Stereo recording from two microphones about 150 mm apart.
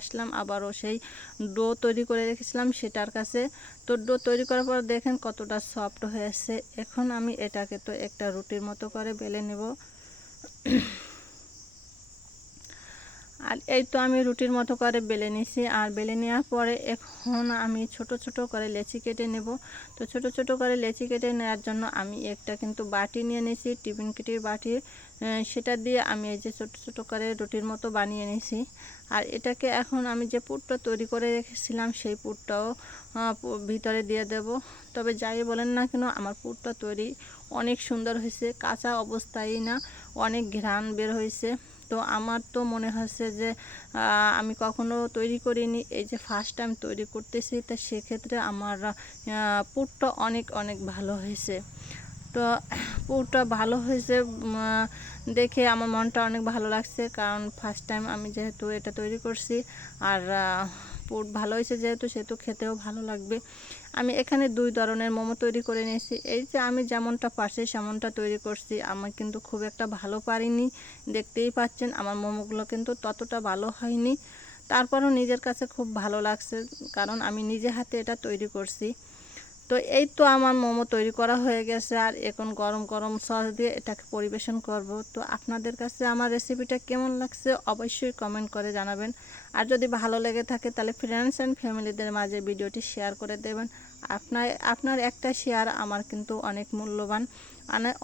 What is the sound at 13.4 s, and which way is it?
Speech, 10° left (ahead or behind).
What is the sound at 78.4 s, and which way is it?
Speech, 15° left (ahead or behind).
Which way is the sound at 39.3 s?
15° left (ahead or behind).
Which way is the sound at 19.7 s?
10° left (ahead or behind).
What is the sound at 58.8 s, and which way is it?
Speech, 15° left (ahead or behind).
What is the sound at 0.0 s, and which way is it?
Speech, 10° left (ahead or behind).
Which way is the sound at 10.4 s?
15° left (ahead or behind).